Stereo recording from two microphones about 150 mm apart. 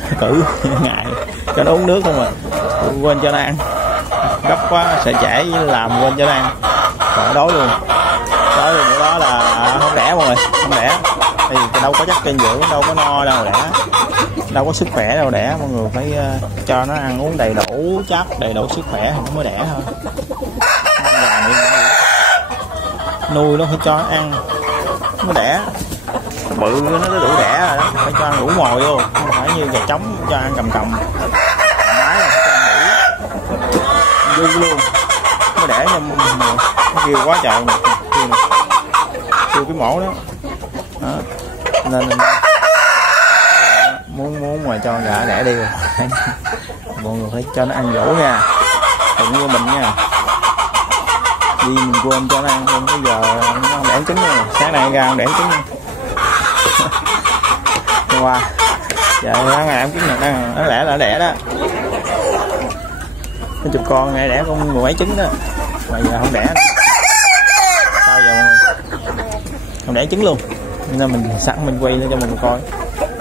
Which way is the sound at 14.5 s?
25° left (ahead or behind).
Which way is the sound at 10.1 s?
30° right (ahead or behind).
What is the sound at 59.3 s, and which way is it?
Speech, 10° left (ahead or behind).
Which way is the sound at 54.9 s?
15° left (ahead or behind).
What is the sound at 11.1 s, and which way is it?
Chicken, 15° right (ahead or behind).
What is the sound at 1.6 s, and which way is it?
Speech, 15° left (ahead or behind).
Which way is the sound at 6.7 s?
15° right (ahead or behind).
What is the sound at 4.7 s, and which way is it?
Speech, 10° left (ahead or behind).